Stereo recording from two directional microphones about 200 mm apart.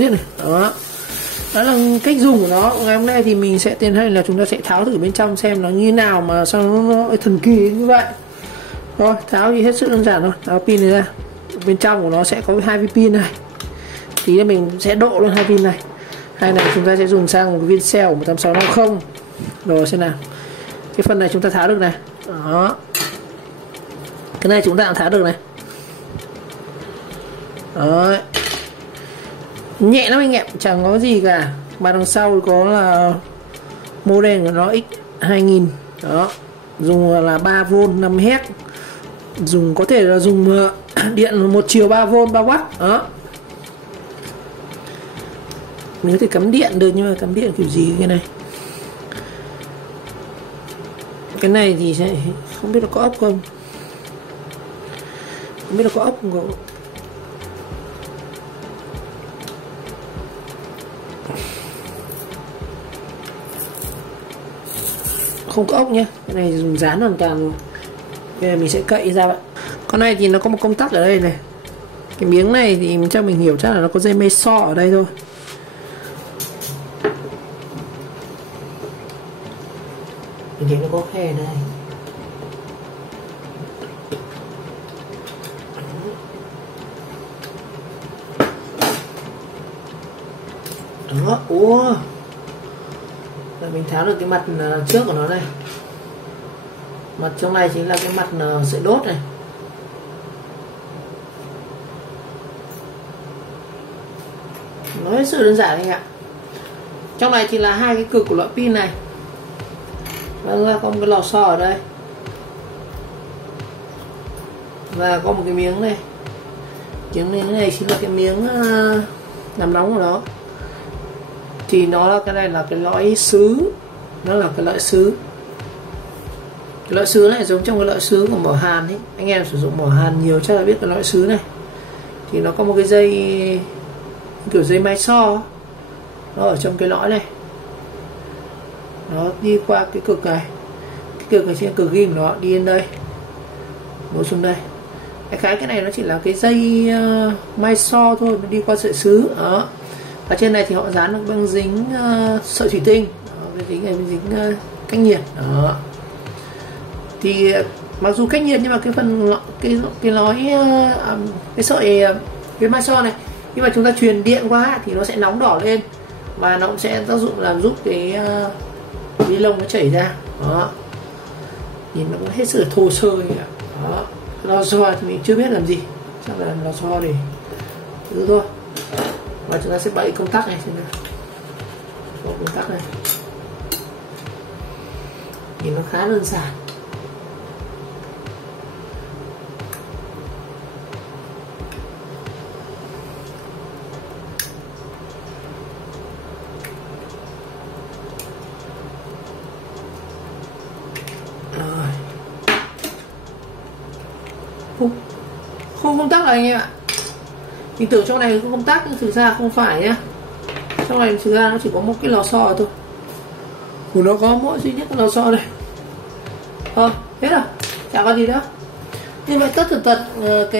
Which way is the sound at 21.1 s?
55° right (ahead or behind).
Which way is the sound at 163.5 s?
50° right (ahead or behind).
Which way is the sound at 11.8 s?
60° right (ahead or behind).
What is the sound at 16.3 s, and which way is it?
Speech, 55° right (ahead or behind).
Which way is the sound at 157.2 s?
50° right (ahead or behind).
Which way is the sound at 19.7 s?
50° right (ahead or behind).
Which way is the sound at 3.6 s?
50° right (ahead or behind).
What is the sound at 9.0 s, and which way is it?
Speech, 60° right (ahead or behind).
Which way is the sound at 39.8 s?
55° right (ahead or behind).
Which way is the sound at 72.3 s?
60° right (ahead or behind).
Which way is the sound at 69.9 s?
60° right (ahead or behind).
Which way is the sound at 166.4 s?
50° right (ahead or behind).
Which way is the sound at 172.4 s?
45° right (ahead or behind).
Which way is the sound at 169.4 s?
50° right (ahead or behind).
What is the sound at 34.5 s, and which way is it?
Speech, 55° right (ahead or behind).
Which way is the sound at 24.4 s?
50° right (ahead or behind).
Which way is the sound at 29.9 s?
50° right (ahead or behind).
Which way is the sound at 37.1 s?
55° right (ahead or behind).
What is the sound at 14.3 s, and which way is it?
Speech, 55° right (ahead or behind).